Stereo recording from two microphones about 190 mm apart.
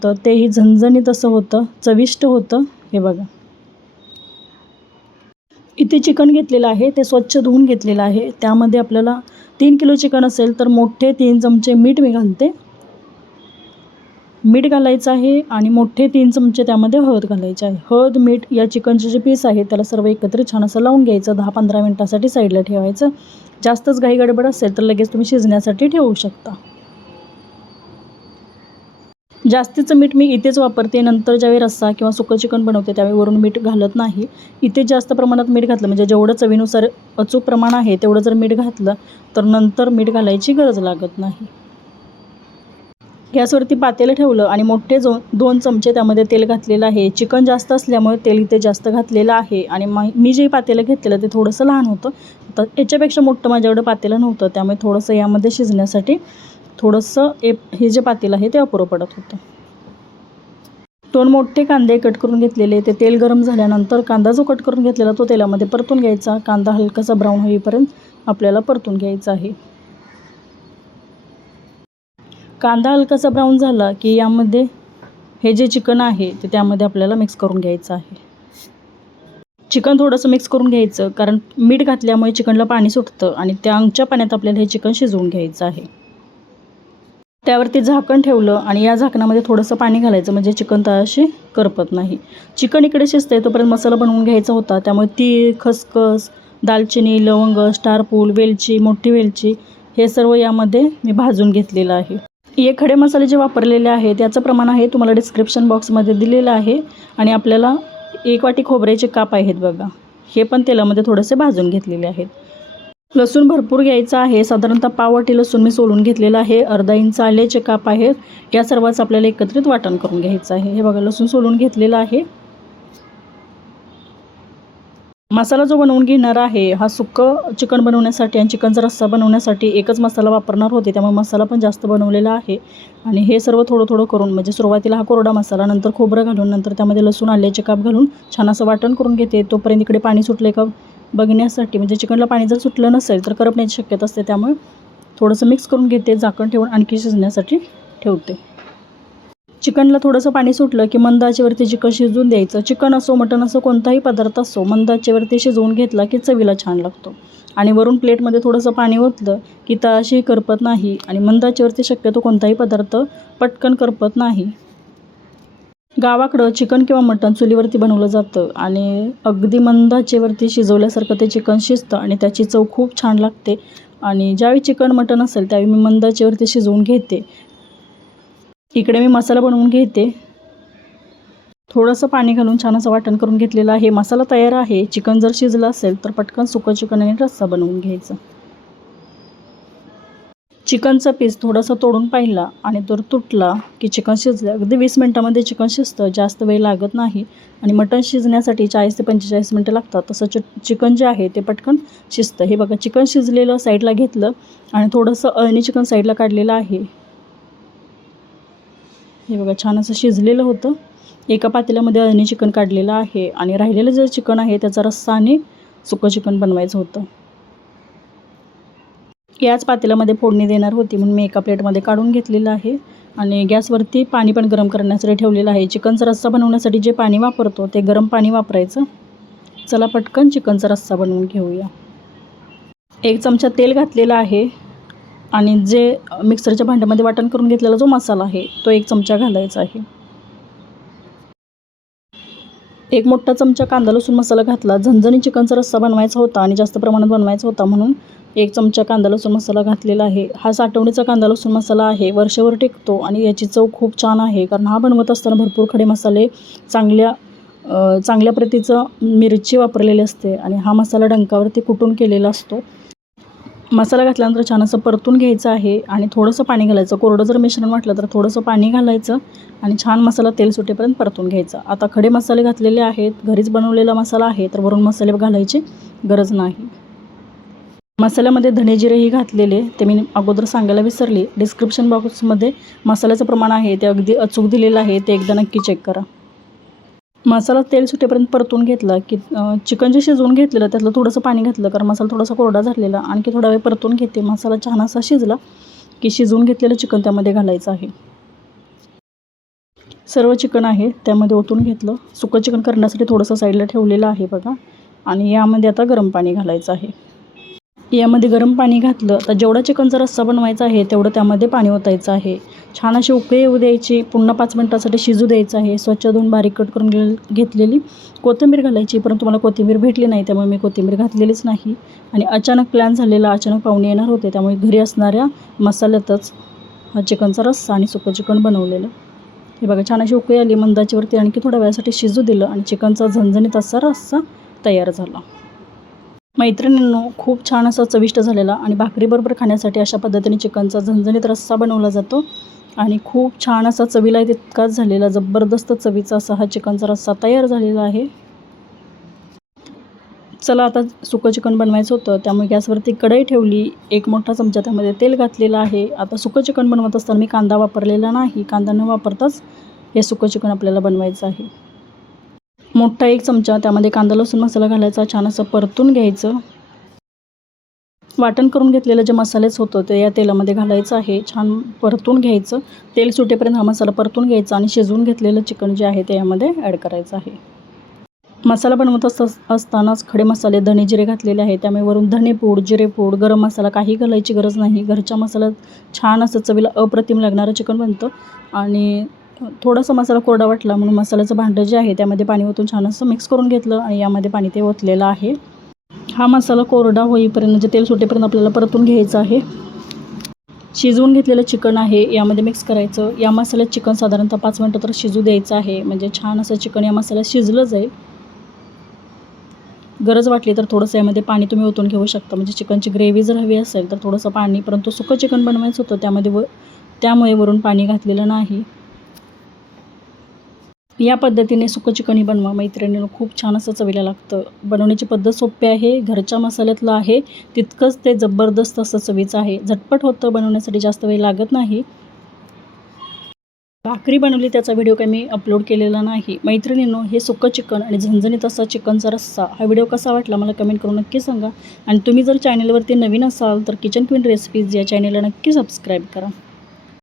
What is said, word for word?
तर तेही झणझणीत असं होतं, चविष्ट होतं. हे बघा, इथे चिकन घेतलेलं आहे, ते स्वच्छ धुवून घेतलेलं आहे. त्यामध्ये आपल्याला तीन किलो चिकन असेल तर मोठे तीन चमचे मीठ मी घालते. मीठ घालायचं आहे आणि मोठे तीन चमचे त्यामध्ये हळद घालायचे आहे. हळद, मीठ या चिकनचे जे पीस आहे त्याला सर्व एकत्र छान असं लावून घ्यायचं. दहा पंधरा मिनटासाठी साईडला ठेवायचं. जास्तच घाई गडबड असेल तर लगेच तुम्ही शिजण्यासाठी ठेवू शकता. जास्तीचं मीठ मी इथेच वापरते. नंतर ज्यावेळी रस्सा किंवा सुकं चिकन बनवते त्यावेळी वरून मीठ घालत नाही. इथे जास्त प्रमाणात मीठ घातलं म्हणजे जेवढं चवीनुसार अचूक प्रमाण आहे तेवढं जर मीठ घातलं तर नंतर मीठ घालायची गरज लागत नाही. गॅसवरती पातेलं ठेवलं आणि मोठे जो दोन चमचे त्यामध्ये तेल घातलेलं आहे. चिकन जास्त असल्यामुळे तेल इथे जास्त घातलेलं आहे आणि मी जे पातेलं घेतलेलं ते थोडंसं लहान होतं. तर याच्यापेक्षा मोठं माझ्याकडं पातेलं नव्हतं, त्यामुळे थोडंसं यामध्ये शिजण्यासाठी थोडंसं ए हे जे पातेलं आहे ते अपुरं पडत होतं. दोन मोठे कांदे कट करून घेतलेले. ते तेल गरम झाल्यानंतर कांदा जो कट करून घेतलेला तो तेलामध्ये परतून घ्यायचा. कांदा हलकासा ब्राऊन होईपर्यंत आपल्याला परतून घ्यायचा आहे. कांदा हलकासा ब्राऊन झाला की यामध्ये हे जे चिकन आहे ते त्यामध्ये आपल्याला मिक्स करून घ्यायचं आहे. चिकन थोडंसं मिक्स करून घ्यायचं, कारण मीठ घातल्यामुळे चिकनला पाणी सुटतं आणि त्या अंगच्या पाण्यात आपल्याला हे चिकन शिजवून घ्यायचं आहे. त्यावरती झाकण ठेवलं आणि या झाकणामध्ये थोडंसं पाणी घालायचं म्हणजे चिकन तळाशी करपत नाही. चिकन इकडे शिजतंय तोपर्यंत मसाला बनवून घ्यायचा होता. त्यामुळे तीळ, खसखस, दालचिनी, लवंग, स्टारफूल, वेलची, मोठी वेलची हे सर्व यामध्ये मी भाजून घेतलेलं आहे. हे खडे मसाले जे वापरलेले आहेत त्याचं प्रमाण आहे तुम्हाला डिस्क्रिप्शन बॉक्समध्ये दिलेलं आहे. आणि आपल्याला एक वाटी खोबऱ्याचे काप आहेत बघा, हे पण तेलामध्ये थोडेसे भाजून घेतलेले आहेत. लसूण भरपूर घ्यायचं आहे, साधारणतः पाव वाटी लसूण मी सोलून घेतलेलं आहे. अर्धा इंच आल्याचे काप आहेत. या सर्वांचं आपल्याला एकत्रित वाटण करून घ्यायचं आहे. हे बघा, लसूण सोलून घेतलेलं आहे. मसाला जो बनवून घेणार आहे हा सुकं चिकन बनवण्यासाठी आणि चिकनचा रस्सा बनवण्यासाठी एकच मसाला वापरणार होते, त्यामुळे मसाला पण जास्त बनवलेला आहे. आणि हे सर्व थोडं थोडं करून म्हणजे सुरुवातीला हा कोरडा मसाला, नंतर खोबरं घालून, नंतर त्यामध्ये लसूण आल्याचे काप घालून छान असं वाटण करून घेते. तोपर्यंत इकडे पाणी सुटले का बघण्यासाठी, म्हणजे चिकनला पाणी जर सुटलं नसेल तर करपण्याची शक्यता असते, त्यामुळे थोडंसं मिक्स करून घेते. झाकण ठेवून आणखी शिजण्यासाठी ठेवते. चिकनला थोडंसं पाणी सुटलं की मंद आचेवरती चिकन शिजवून द्यायचं. चिकन असो, मटण असो, कोणताही पदार्थ असो मंद आचेवरती शिजवून घेतला की चवीला छान लागतो. आणि वरून प्लेटमध्ये थोडंसं पाणी ओतलं की तळाशी करपत नाही आणि मंद आचेवरती शक्यतो कोणताही पदार्थ पटकन करपत नाही. गावाकडं चिकन किंवा मटण चुलीवरती बनवलं जातं आणि अगदी मंद आचेवरती शिजवल्यासारखं ते चिकन शिजतं आणि त्याची चव खूप छान लागते. आणि ज्यावेळी चिकन मटण असेल त्यावेळी मी मंद आचेवरती शिजवून घेते. इकडे मी मसाला बनवून घेते. थोडंसं पाणी घालून छान असं वाटण करून घेतलेलं आहे. मसाला तयार आहे. चिकन जर शिजलं असेल तर पटकन सुकं चिकन आणि रस्सा बनवून घ्यायचा. चिकनचा पीस थोडासा तोडून पाहिला आणि तो तुटला की चिकन शिजलं. अगदी वीस मिनटामध्ये चिकन शिजतं, जास्त वेळ लागत नाही. आणि मटण शिजण्यासाठी चाळीस ते पंचेचाळीस मिनटं लागतात, तसं च चिकन जे आहे ते पटकन शिजतं. हे बघा, चिकन शिजलेलं साईडला घेतलं आणि थोडंसं अळणी चिकन साईडला काढलेलं आहे. हे बघा, छान असं शिजलेलं होतं. एका पातेल्यामध्ये अळणी चिकन काढलेलं आहे आणि राहिलेलं जे चिकन आहे त्याचा रस्सा आणि सुकं चिकन बनवायचं होतं. याच पातेल्यामध्ये फोडणी देणार होती म्हणून मी एका प्लेटमध्ये काढून घेतलेलं आहे. आणि गॅसवरती पाणी पण गरम करण्यासाठी ठेवलेलं आहे. चिकनचा रस्सा बनवण्यासाठी जे पाणी वापरतो ते गरम पाणी वापरायचं. चला पटकन चिकनचा रस्सा बनवून घेऊया. एक चमचा तेल घातलेला आहे आणि जे मिक्सरच्या भांड्यामध्ये वाटण करून घेतलेला जो मसाला आहे तो एक चमचा घालायचा आहे. एक मोठा चमचा कांदा लसूण मसाला घातला. झणझणीत चिकनचा रस्सा बनवायचा होता आणि जास्त प्रमाणात बनवायचा होता म्हणून एक चमचा कांदा लसूण मसाला घातलेला आहे. हा साठवणीचा कांदा लसूण मसाला आहे, वर्षभर टिकतो आणि याची चव खूप छान आहे. कारण हा बनवत असताना भरपूर खडे मसाले, चांगल्या चांगल्या प्रतीचं मिरची वापरलेली असते आणि हा मसाला डंकावरती कुटून केलेला असतो. मसाला घातल्यानंतर छान असं परतून घ्यायचं आहे आणि थोडंसं पाणी घालायचं. कोरडं जर मिश्रण वाटलं तर थोडंसं पाणी घालायचं आणि छान मसाला तेल सुटेपर्यंत परतून घ्यायचा. आता खडे मसाले घातलेले आहेत, घरीच बनवलेला मसाला आहे तर वरून मसाले घालायची गरज नाही. मसाल्यामध्ये धणे जिरेही घातलेले, ते मी अगोदर सांगायला विसरली. डिस्क्रिप्शन बॉक्समध्ये मसाल्याचं प्रमाण आहे ते अगदी अचूक दिलेलं आहे, ते एकदा नक्की चेक करा. मसाला तेल सुटेपर्यंत परतून घेतला की चिकन जे शिजवून घेतलेलं त्यातलं थोडंसं पाणी घातलं कारण मसाला थोडासा कोरडा झालेला. आणखी थोडा वेळ परतून घेते. मसाला छान असा शिजला की शिजवून घेतलेलं चिकन त्यामध्ये घालायचं आहे. सर्व चिकन आहे त्यामध्ये ओतून घेतलं. सुकं चिकन करण्यासाठी थोडंसं साईडला ठेवलेलं आहे बघा. आणि यामध्ये आता गरम पाणी घालायचं आहे. यामध्ये गरम पाणी घातलं तर जेवढा चिकनचा रस्सा बनवायचा आहे तेवढं त्यामध्ये पाणी ओतायचं आहे. छान अशी उकळी येऊ द्यायची, पुन्हा पाच मिनटासाठी शिजू द्यायचं आहे. स्वच्छ धुवून बारीक कट करून घेतलेली कोथिंबीर घालायची, परंतु मला कोथिंबीर भेटली नाही त्यामुळे मी कोथिंबीर घातलेलीच नाही. आणि अचानक प्लॅन झालेला, अचानक पाहुणे येणार होते त्यामुळे घरी असणाऱ्या मसाल्यातच हा चिकनचा रस्सा आणि सुकं चिकन बनवलेलं. हे बघा छान अशी उकळी आली, मंदाचीवरती आणखी थोड्या वेळासाठी शिजू दिलं आणि चिकनचा झणझणीत असा रस्सा तयार झाला. मैत्रिणींनो, खूप छान असा चविष्ट झालेला आणि भाकरीबरोबर खाण्यासाठी अशा पद्धतीने चिकनचा झणझणीत रस्सा बनवला जातो आणि खूप छान असा चवीला तितकाच झालेला जबरदस्त चवीचा असा हा चिकनचा रस्सा तयार झालेला आहे. चला आता सुकं चिकन बनवायचं होतं त्यामुळे गॅसवरती कढई ठेवली. एक मोठा चमचा त्यामध्ये तेल घातलेलं आहे. आता सुकं चिकन बनवत असताना मी कांदा वापरलेला नाही, कांदा न वापरताच हे सुकं चिकन आपल्याला बनवायचं आहे. मोठा एक चमचा त्यामध्ये कांदा लसूण मसाला घालायचा, छान असं परतून घ्यायचं. वाटण करून घेतलेलं जे मसालेच होतं ते या तेलामध्ये घालायचं आहे, छान परतून घ्यायचं. तेल सुटेपर्यंत हा मसाला परतून घ्यायचा आणि शिजवून घेतलेलं चिकन जे आहे ते यामध्ये ॲड करायचं आहे. मसाला बनवत असत असतानाच खडे मसाले धणे जिरे घातलेले आहे त्यामुळे वरून धणेपूड, जिरेपूड, गरम मसाला काही घालायची गरज नाही. घरच्या मसाल्यात छान असं चवीला अप्रतिम लागणारं चिकन बनतं. आणि थोडासा मसाला कोरडा वाटला म्हणून मसाल्याचं भांडं जे आहे त्यामध्ये पाणी ओतून छान असं मिक्स करून घेतलं आणि यामध्ये पाणी ते ओतलेलं आहे. हा मसाला कोरडा होईपर्यंत म्हणजे तेल सुटेपर्यंत आपल्याला परतून घ्यायचं आहे. शिजवून घेतलेलं चिकन आहे यामध्ये मिक्स करायचं. या मसाल्यात चिकन साधारणतः पाच मिनटं तर शिजू द्यायचं आहे, म्हणजे छान असं चिकन या मसाल्यात शिजलं जाईल. गरज वाटली तर थोडंसं यामध्ये पाणी तुम्ही ओतून घेऊ शकता, म्हणजे चिकनची ग्रेव्ही जर हवी असेल तर थोडंसं पाणी. परंतु सुकं चिकन बनवायचं होतं त्यामध्ये व त्यामुळे वरून पाणी घातलेलं नाही. या पद्धतीने सुकं चिकनही बनवा मैत्रिणींनो, खूप छान असं चवीला लागतं. बनवण्याची पद्धत सोपी आहे, घरच्या मसाल्यातलं आहे तितकंच ते जबरदस्त असं चवीचं आहे. झटपट होतं, बनवण्यासाठी जास्त वेळ लागत नाही. भाकरी बनवली त्याचा व्हिडिओ काही मी अपलोड केलेला नाही. मैत्रिणींनो, हे सुकं चिकन आणि झणझणीत असा चिकनचा रस्सा हा व्हिडिओ कसा वाटला मला कमेंट करून नक्की सांगा. आणि तुम्ही जर चॅनलवरती नवीन असाल तर किचन क्वीन रेसिपीज या चॅनलला नक्की सबस्क्राईब करा.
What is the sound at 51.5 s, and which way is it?
A woman's voice, 15° left (ahead or behind).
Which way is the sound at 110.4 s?
25° left (ahead or behind).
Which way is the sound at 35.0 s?
20° left (ahead or behind).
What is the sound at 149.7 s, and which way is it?
Speech, 20° left (ahead or behind).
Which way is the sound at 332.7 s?
35° left (ahead or behind).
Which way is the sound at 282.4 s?
20° left (ahead or behind).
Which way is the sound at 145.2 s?
20° left (ahead or behind).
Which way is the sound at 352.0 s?
25° left (ahead or behind).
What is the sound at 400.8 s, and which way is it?
A woman's voice, 20° left (ahead or behind).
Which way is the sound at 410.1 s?
25° left (ahead or behind).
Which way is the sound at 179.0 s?
20° left (ahead or behind).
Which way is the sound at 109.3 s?
10° right (ahead or behind).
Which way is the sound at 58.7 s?
15° left (ahead or behind).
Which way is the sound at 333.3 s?
20° left (ahead or behind).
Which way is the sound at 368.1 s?
25° left (ahead or behind).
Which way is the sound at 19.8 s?
15° left (ahead or behind).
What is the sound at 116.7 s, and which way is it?
Speech, 20° left (ahead or behind).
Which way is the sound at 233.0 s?
25° left (ahead or behind).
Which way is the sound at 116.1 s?
40° left (ahead or behind).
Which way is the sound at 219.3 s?
25° left (ahead or behind).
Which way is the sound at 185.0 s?
20° left (ahead or behind).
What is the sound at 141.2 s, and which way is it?
Speech, 25° left (ahead or behind).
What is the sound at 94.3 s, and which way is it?
Speech, 20° left (ahead or behind).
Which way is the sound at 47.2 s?
15° left (ahead or behind).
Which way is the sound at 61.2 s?
20° left (ahead or behind).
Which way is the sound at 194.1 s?
5° left (ahead or behind).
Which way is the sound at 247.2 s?
Centre (ahead or behind).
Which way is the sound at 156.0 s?
25° left (ahead or behind).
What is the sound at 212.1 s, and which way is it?
Speech, 20° left (ahead or behind).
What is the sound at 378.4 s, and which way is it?
A woman's voice, 25° left (ahead or behind).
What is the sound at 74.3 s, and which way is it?
A woman's voice, 15° left (ahead or behind).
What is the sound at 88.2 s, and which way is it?
A woman's voice, 20° left (ahead or behind).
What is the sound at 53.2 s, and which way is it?
A woman's voice, 20° left (ahead or behind).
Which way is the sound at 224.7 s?
25° left (ahead or behind).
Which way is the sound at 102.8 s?
20° left (ahead or behind).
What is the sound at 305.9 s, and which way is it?
A woman's voice, 25° left (ahead or behind).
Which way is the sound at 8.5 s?
15° left (ahead or behind).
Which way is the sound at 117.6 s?
25° left (ahead or behind).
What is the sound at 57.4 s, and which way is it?
Speech, 10° right (ahead or behind).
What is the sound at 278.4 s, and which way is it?
A woman's voice, 25° left (ahead or behind).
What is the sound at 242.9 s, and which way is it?
A woman's voice, 35° left (ahead or behind).